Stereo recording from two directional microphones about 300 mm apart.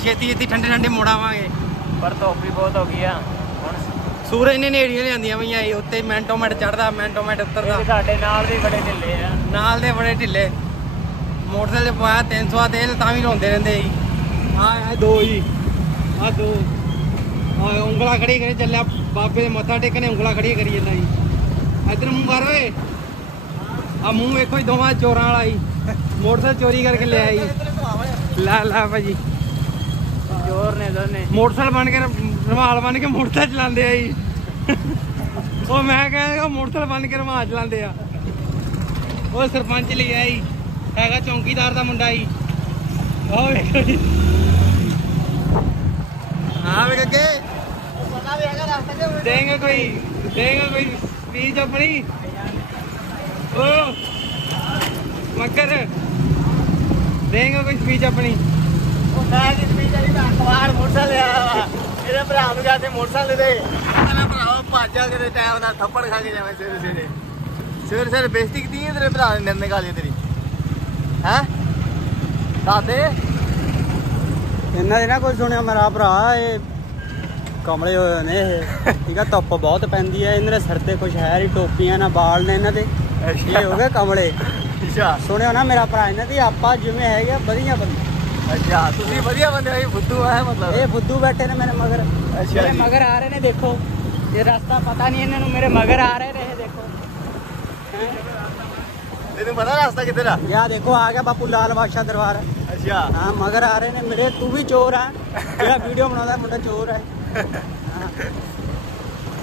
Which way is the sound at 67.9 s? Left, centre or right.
Centre.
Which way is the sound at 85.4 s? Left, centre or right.
Centre.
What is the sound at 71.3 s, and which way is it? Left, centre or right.
Speech, centre.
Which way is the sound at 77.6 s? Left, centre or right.
Centre.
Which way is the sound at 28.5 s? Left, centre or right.
Centre.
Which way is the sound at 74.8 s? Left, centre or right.
Centre.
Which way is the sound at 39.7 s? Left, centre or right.
Left.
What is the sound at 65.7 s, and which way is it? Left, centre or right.
Speech, centre.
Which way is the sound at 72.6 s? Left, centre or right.
Centre.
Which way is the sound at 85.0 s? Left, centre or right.
Centre.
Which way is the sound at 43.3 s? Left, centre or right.
Left.